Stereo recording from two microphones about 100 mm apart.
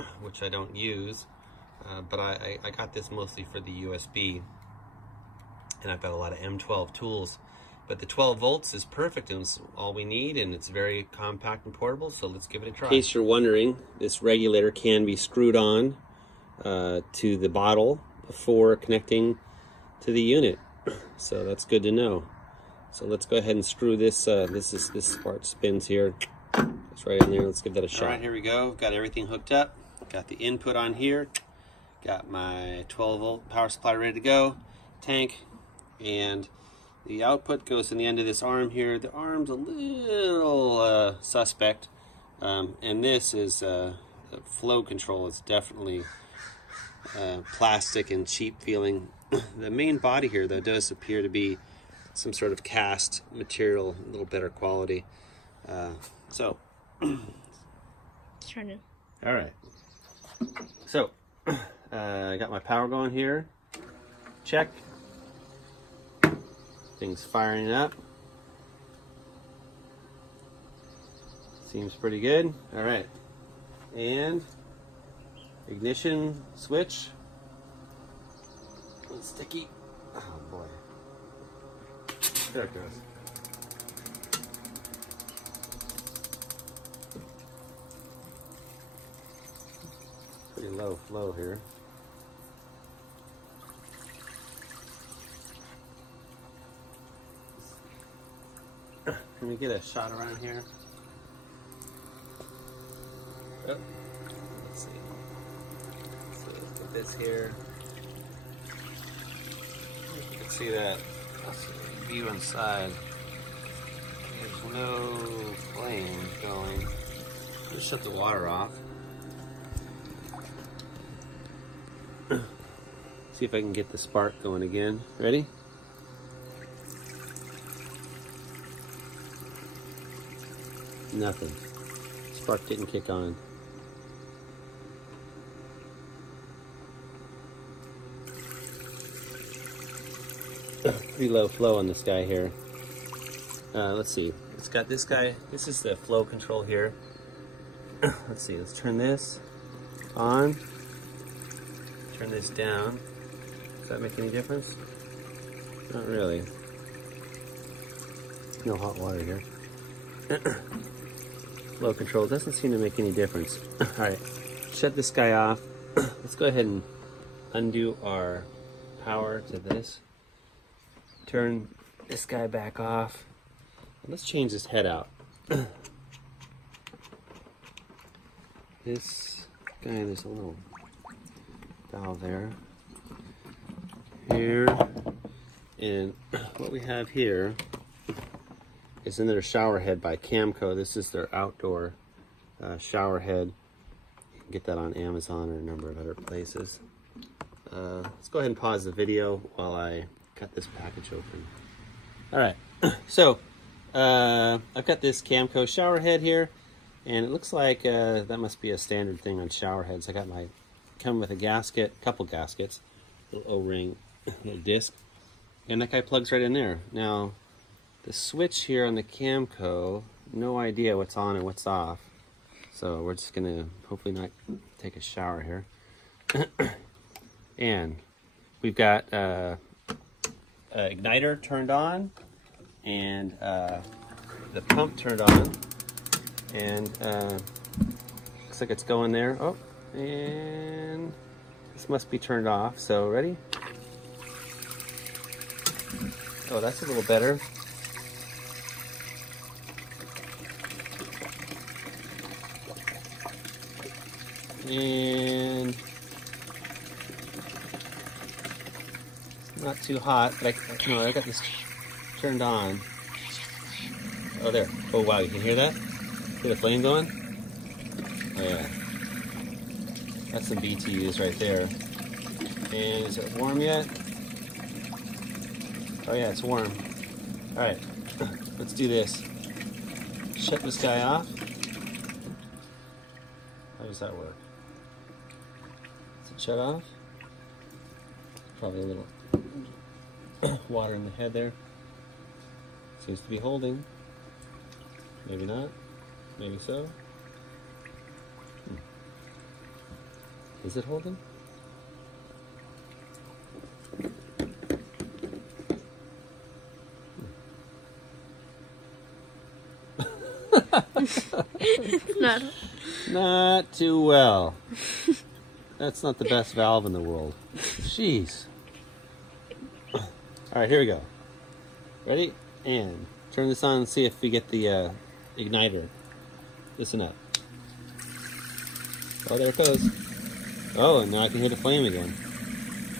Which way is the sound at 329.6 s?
90° left.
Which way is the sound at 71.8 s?
30° right (ahead or behind).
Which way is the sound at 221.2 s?
20° left (ahead or behind).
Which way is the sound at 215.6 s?
65° left (ahead or behind).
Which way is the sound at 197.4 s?
Centre (ahead or behind).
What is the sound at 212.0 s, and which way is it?
Speech, 70° left (ahead or behind).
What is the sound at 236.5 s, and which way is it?
Ratchet, 30° left (ahead or behind).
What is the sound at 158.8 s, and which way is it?
Speech, centre (ahead or behind).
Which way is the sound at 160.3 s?
20° right (ahead or behind).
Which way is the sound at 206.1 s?
40° left (ahead or behind).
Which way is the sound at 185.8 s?
85° right.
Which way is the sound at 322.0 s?
50° left (ahead or behind).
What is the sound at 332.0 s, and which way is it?
Pour, centre (ahead or behind).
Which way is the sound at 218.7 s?
50° left (ahead or behind).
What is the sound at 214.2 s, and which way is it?
Speech, 90° left.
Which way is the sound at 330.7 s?
90° left.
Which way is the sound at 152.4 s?
15° right (ahead or behind).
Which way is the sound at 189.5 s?
Centre (ahead or behind).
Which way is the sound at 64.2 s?
10° right (ahead or behind).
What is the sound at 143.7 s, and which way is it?
Speech, 50° right (ahead or behind).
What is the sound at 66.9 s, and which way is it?
Speech, 35° right (ahead or behind).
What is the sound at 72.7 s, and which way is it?
Speech, 40° right (ahead or behind).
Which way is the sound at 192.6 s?
25° right (ahead or behind).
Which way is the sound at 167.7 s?
65° right (ahead or behind).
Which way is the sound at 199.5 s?
45° right (ahead or behind).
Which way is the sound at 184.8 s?
65° left (ahead or behind).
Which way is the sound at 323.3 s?
40° left (ahead or behind).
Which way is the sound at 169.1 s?
50° right (ahead or behind).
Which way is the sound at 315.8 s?
55° left (ahead or behind).